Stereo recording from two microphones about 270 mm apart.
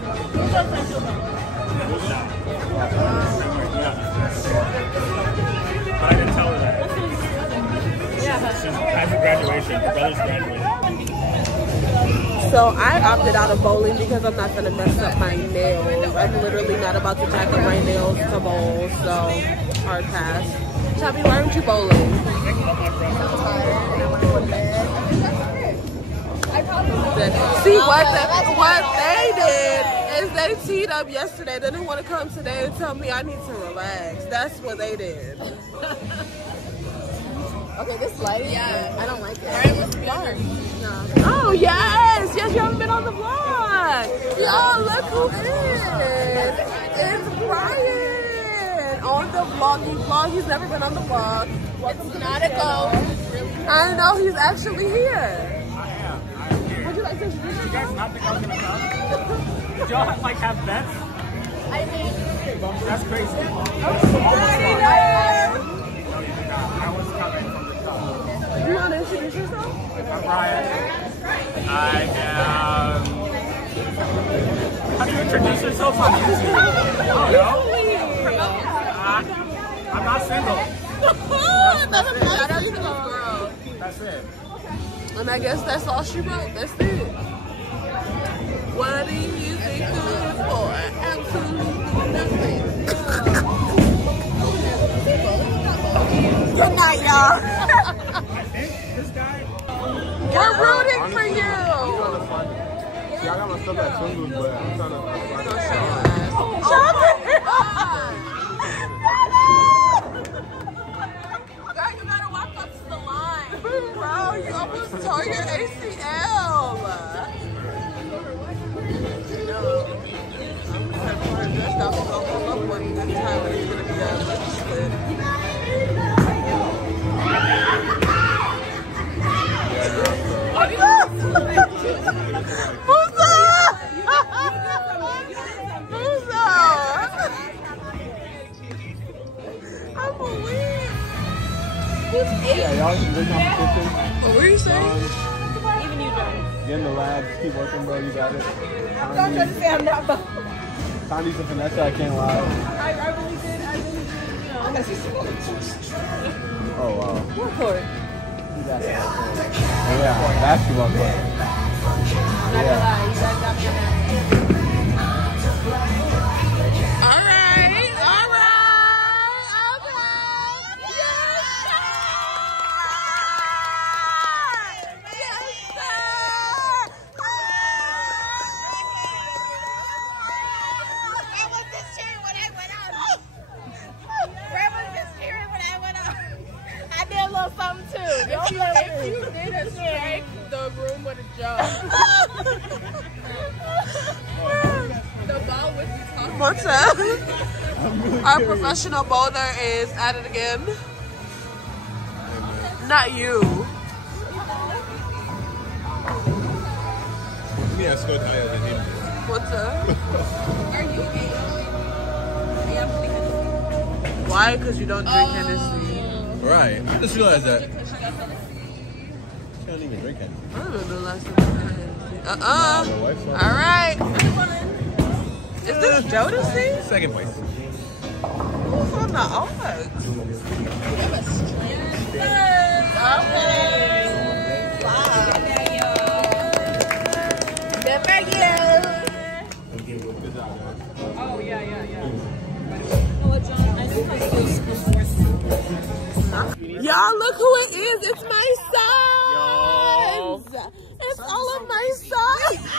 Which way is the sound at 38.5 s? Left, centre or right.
Left.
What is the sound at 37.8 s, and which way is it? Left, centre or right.
Speech, centre.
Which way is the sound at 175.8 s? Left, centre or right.
Centre.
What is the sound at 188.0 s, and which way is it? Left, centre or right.
Speech, right.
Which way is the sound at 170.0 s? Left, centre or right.
Centre.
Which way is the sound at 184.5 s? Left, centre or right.
Right.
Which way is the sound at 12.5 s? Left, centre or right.
Centre.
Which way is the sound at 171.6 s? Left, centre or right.
Left.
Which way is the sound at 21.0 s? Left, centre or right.
Centre.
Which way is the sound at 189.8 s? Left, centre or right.
Centre.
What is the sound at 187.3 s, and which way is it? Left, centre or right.
Speech, centre.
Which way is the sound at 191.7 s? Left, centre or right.
Centre.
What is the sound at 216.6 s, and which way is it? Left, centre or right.
A man's voice, left.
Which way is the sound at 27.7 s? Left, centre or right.
Centre.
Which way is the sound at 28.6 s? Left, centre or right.
Centre.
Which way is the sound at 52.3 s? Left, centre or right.
Centre.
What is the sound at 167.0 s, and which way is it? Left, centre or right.
Music, left.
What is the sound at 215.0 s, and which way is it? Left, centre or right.
Speech, right.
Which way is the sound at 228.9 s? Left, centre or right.
Centre.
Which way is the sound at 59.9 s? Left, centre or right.
Centre.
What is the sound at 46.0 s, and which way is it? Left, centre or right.
Chatter, centre.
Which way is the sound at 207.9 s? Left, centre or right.
Left.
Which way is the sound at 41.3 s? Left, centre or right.
Centre.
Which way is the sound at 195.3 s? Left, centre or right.
Right.